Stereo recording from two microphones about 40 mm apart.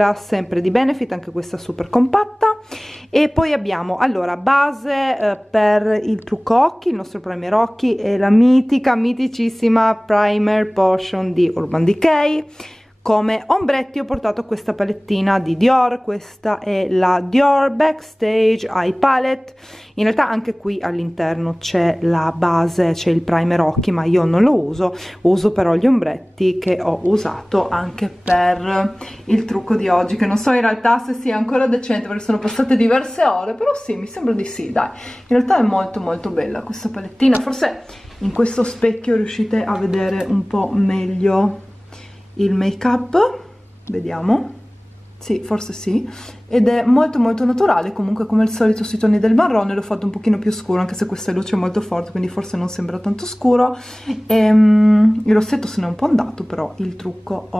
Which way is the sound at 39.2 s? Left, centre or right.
Centre.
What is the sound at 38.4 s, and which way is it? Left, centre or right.
Speech, left.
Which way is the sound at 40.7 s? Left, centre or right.
Centre.